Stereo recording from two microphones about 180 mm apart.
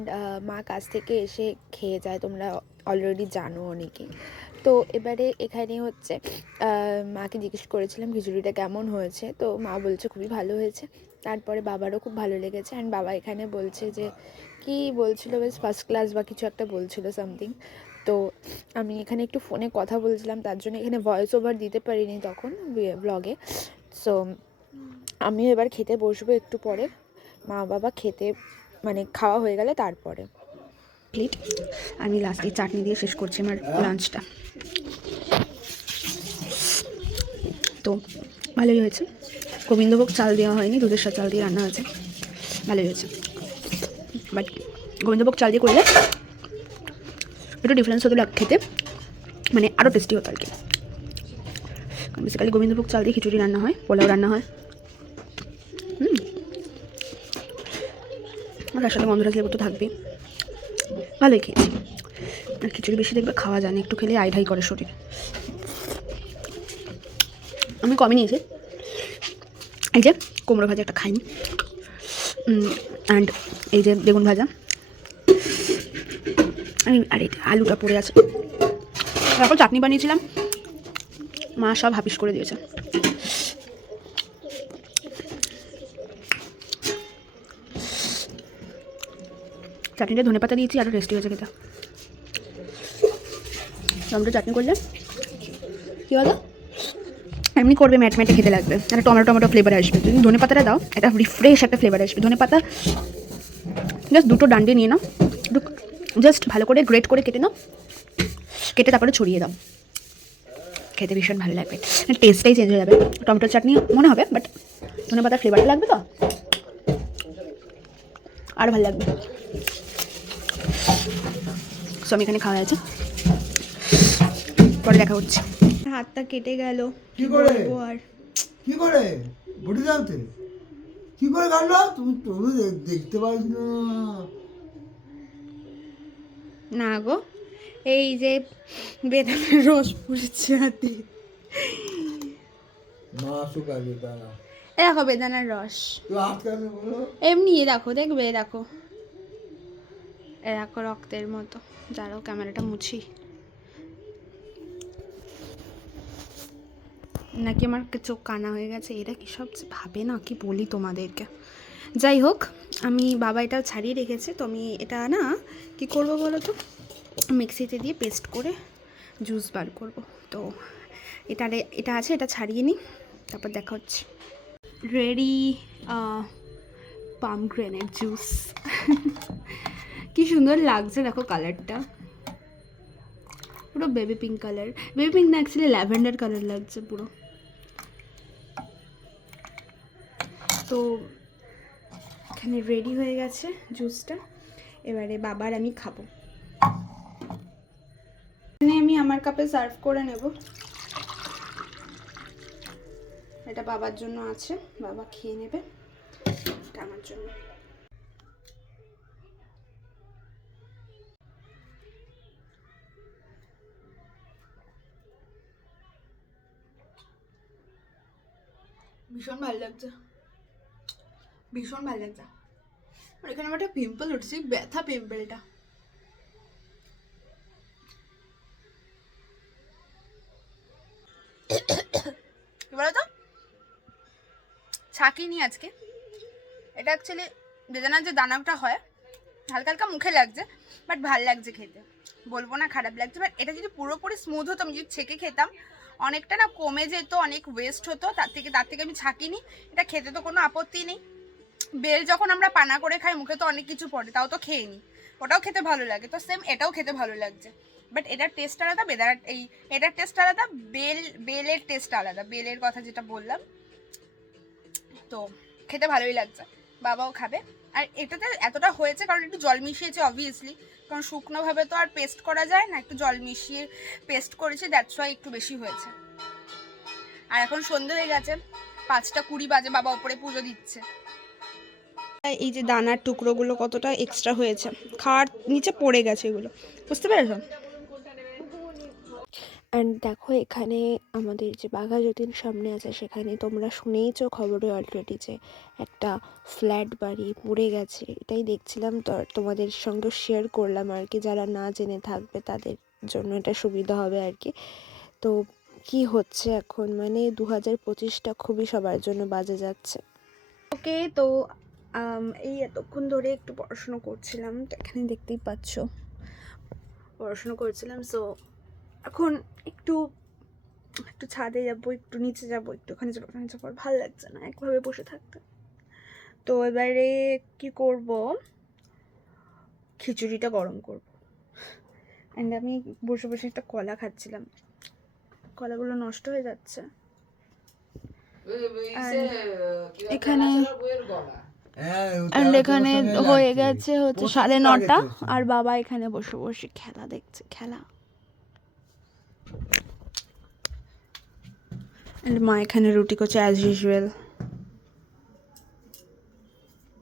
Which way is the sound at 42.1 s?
Centre (ahead or behind).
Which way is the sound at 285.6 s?
5° right (ahead or behind).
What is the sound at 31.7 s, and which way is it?
Speech, 15° left (ahead or behind).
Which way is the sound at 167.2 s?
Centre (ahead or behind).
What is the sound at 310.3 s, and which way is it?
Music, 40° left (ahead or behind).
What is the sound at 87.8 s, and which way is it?
Mechanisms, 20° left (ahead or behind).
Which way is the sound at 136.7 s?
5° right (ahead or behind).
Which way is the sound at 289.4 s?
30° left (ahead or behind).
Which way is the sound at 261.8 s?
10° right (ahead or behind).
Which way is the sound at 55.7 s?
Centre (ahead or behind).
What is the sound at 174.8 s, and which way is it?
A woman's voice, 5° right (ahead or behind).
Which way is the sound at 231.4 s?
5° right (ahead or behind).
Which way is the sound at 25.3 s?
Centre (ahead or behind).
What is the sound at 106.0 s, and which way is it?
Speech, centre (ahead or behind).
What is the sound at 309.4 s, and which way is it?
Speech, 20° left (ahead or behind).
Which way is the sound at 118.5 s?
10° left (ahead or behind).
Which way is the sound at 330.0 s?
5° left (ahead or behind).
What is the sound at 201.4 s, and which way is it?
Water, 5° right (ahead or behind).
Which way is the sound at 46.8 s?
15° right (ahead or behind).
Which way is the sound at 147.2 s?
25° right (ahead or behind).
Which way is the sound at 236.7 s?
5° right (ahead or behind).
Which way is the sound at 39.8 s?
Centre (ahead or behind).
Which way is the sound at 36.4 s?
10° left (ahead or behind).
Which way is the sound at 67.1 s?
10° right (ahead or behind).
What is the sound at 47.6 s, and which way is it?
Speech, 5° right (ahead or behind).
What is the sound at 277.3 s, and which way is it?
Speech, 10° right (ahead or behind).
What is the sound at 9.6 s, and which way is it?
Speech, 20° right (ahead or behind).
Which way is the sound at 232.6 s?
5° right (ahead or behind).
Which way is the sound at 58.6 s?
10° right (ahead or behind).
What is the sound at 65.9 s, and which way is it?
Scrape, centre (ahead or behind).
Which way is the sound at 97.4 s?
Centre (ahead or behind).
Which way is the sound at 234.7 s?
10° right (ahead or behind).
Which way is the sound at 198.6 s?
5° left (ahead or behind).